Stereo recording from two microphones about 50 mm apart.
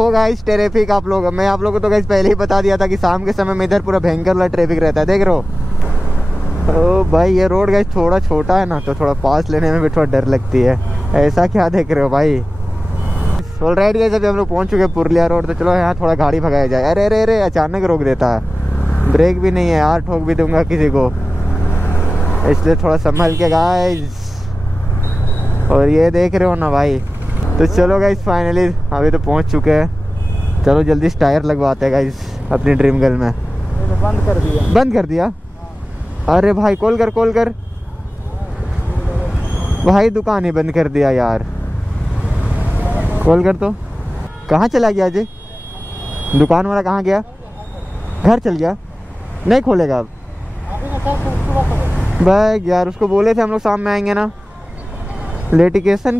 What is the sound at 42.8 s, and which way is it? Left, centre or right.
Vehicle, right.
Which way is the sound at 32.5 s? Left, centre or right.
Centre.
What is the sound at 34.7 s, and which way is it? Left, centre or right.
Speech, centre.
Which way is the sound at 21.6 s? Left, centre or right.
Left.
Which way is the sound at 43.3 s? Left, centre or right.
Centre.